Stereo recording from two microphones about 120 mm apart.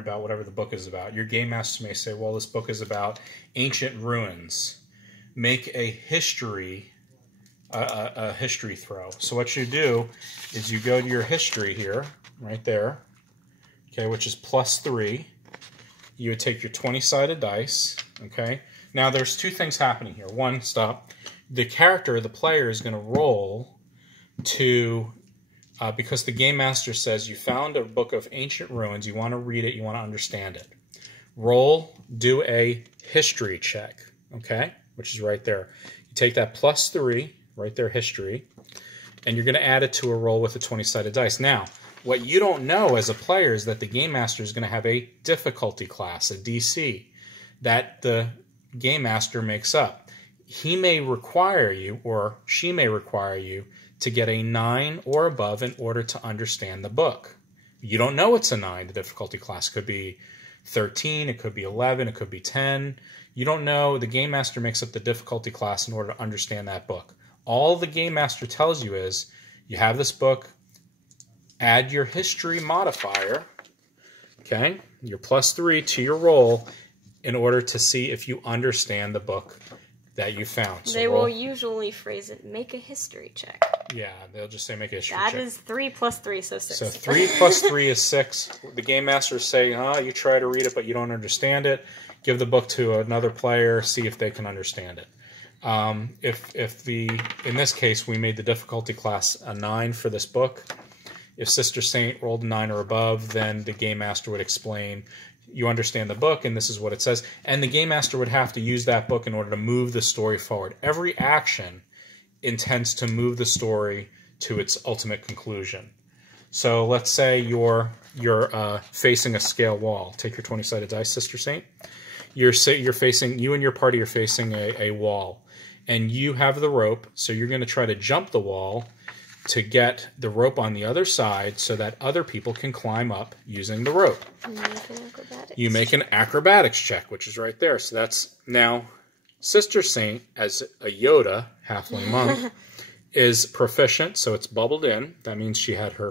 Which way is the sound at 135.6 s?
35° left (ahead or behind).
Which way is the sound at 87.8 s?
25° left (ahead or behind).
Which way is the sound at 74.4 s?
30° left (ahead or behind).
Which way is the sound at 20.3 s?
40° left (ahead or behind).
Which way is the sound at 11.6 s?
45° left (ahead or behind).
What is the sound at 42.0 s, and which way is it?
Speech, 30° left (ahead or behind).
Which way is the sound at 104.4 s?
30° left (ahead or behind).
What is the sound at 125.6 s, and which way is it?
Speech, 40° left (ahead or behind).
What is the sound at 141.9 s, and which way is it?
Speech, 35° right (ahead or behind).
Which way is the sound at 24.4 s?
45° left (ahead or behind).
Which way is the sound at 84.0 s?
30° left (ahead or behind).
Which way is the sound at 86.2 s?
35° right (ahead or behind).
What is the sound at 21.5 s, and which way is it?
Speech, 45° left (ahead or behind).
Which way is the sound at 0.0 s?
30° left (ahead or behind).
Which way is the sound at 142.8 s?
30° left (ahead or behind).